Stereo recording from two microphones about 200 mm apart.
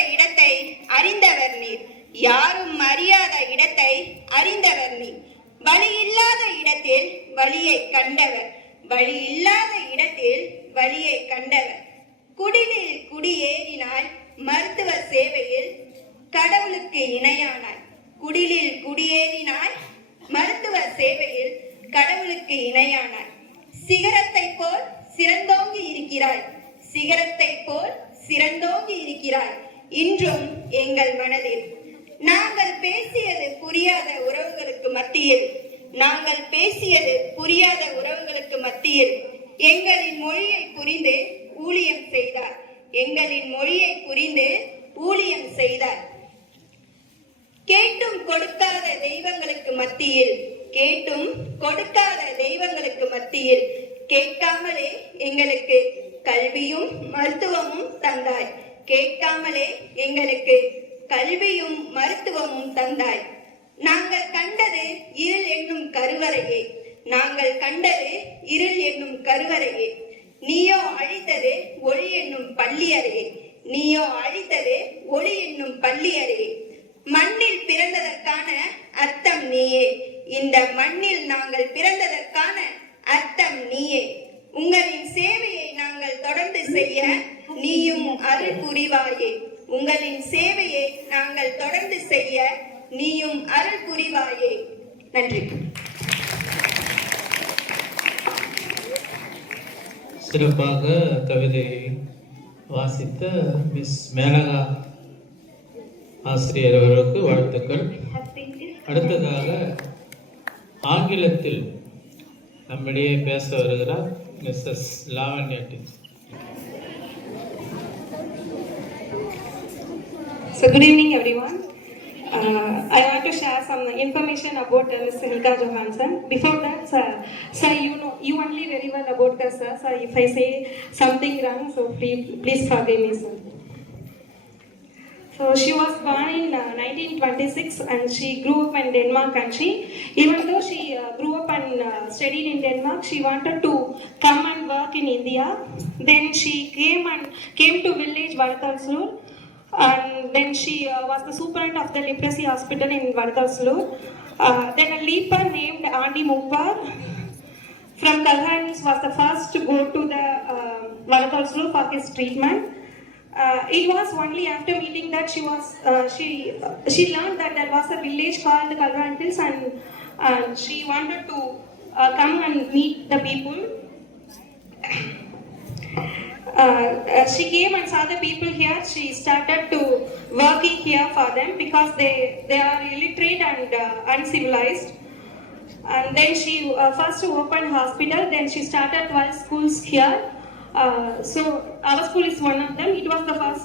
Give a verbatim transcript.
இடத்தை அறிந்தவர் நீர், யாரும் அறியாத இடத்தை அறிந்தவர் நீர். வழி இல்லாத இடத்தில் வழியை கண்டவர், வழி இல்லாத இடத்தில் வழியை கண்டவர். குடிலில் குடியேறினாய், மருத்துவ சேவையில் கடவுளுக்கு இணையானாய். குடிலில் குடியேறினாய், மருத்துவ சேவையில் கடவுளுக்கு இணையானாய். சிகரத்தை போல் சிறந்தோங்கி இருக்கிறாய், சிகரத்தை போல் சிறந்தோங்கி இருக்கிறாய் இன்றும் எங்கள் மனதில். நாங்கள் பேசியது புரியாத உறவுகளுக்கு மத்தியில், நாங்கள் பேசியது புரியாத உறவுகளுக்கு மத்தியில் எங்களின் மொழியை புரிந்து ஊழியம் செய்தார், எங்களின் மொழியை புரிந்து ஊழியம் செய்தார். கேட்டும் கொடுக்காத தெய்வங்களுக்கு மத்தியில், கேட்டும் கொடுக்காத தெய்வங்களுக்கு மத்தியில் கேட்காமலே எங்களுக்கு கல்வியும் மருத்துவமும் தந்தாய், கேட்காமலே எங்களுக்கு கல்வியும் மருத்துவமும் தந்தாய். நாங்கள் கண்டது இருள் என்னும் கருவறையே, நாங்கள் கண்டது இருள் என்னும் கருவறையே. நீயோ அழித்தது ஒளி என்னும் பள்ளியறையே, நீயோ அழித்தது ஒளி என்னும் பள்ளியறையே. மண்ணில் பிறந்ததற்கான அர்த்தம் நீயே, இந்த மண்ணில் நாங்கள் பிறந்ததற்கான அர்த்தம் நீயே. உங்களின் சேவையை நாங்கள் தொடர்ந்து செய்ய நீயும் அருள் புரிவாயே, உங்களின் சேவையை நாங்கள் தொடர்ந்து செய்ய நீயும் அருள் புரிவாயே. நன்றி. சிறப்பாக கவிதை வாசித்த மிஸ் மேனகா ஆசிரியர் அவர்களுக்கு வாழ்த்துக்கள். அடுத்ததாக ஆங்கிலத்தில் நம்மிடையே பேச வருகிறார் Mrs Lavanya D. So good evening everyone. Uh, I want to share some information about uh, Miss Hilka Johansson. Before that, sir, sir, you know, you only very well about her, sir. So if I say something wrong, so please, please forgive me, sir. So she was born in uh, nineteen twenty-six and she grew up in Denmark country. Even though she uh, grew up and uh, studied in Denmark, she wanted to come and work in India. Then she came and came to village Varkalsur. And then she uh, was the superintendent of the leprosy hospital in Varkalsur. Uh, then a leper named Andi Muppar from Kalhanis was the first to go to the uh, Varkalsur for his treatment. Uh, it was only after meeting that she was uh, she uh, she learned that there was a village called Kalhanis, and uh, she wanted to uh, come and meet the people. Uh, uh, she came and saw the people here. She started to working here for them because they they are illiterate and uh, uncivilized. And then she uh, first opened hospital. Then she started twelve schools here. Uh, so our school is one of them. It was the first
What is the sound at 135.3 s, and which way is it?
A woman's voice, 30° left (ahead or behind).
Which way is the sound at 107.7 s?
35° left (ahead or behind).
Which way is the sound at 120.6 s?
35° left (ahead or behind).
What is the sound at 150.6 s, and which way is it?
A woman's voice, 30° left (ahead or behind).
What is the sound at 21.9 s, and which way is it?
A woman's voice, 30° left (ahead or behind).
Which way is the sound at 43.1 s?
35° left (ahead or behind).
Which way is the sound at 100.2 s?
35° left (ahead or behind).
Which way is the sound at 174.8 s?
35° left (ahead or behind).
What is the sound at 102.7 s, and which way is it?
A woman's voice, 35° left (ahead or behind).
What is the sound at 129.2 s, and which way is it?
A woman's voice, 35° left (ahead or behind).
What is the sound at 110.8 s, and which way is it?
A woman's voice, 35° left (ahead or behind).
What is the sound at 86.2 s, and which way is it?
A woman's voice, 30° left (ahead or behind).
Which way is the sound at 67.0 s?
30° left (ahead or behind).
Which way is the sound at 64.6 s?
30° left (ahead or behind).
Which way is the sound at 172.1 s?
35° left (ahead or behind).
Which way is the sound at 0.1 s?
25° left (ahead or behind).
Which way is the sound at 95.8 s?
55° left (ahead or behind).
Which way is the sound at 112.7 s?
35° left (ahead or behind).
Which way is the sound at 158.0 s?
35° left (ahead or behind).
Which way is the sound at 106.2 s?
35° left (ahead or behind).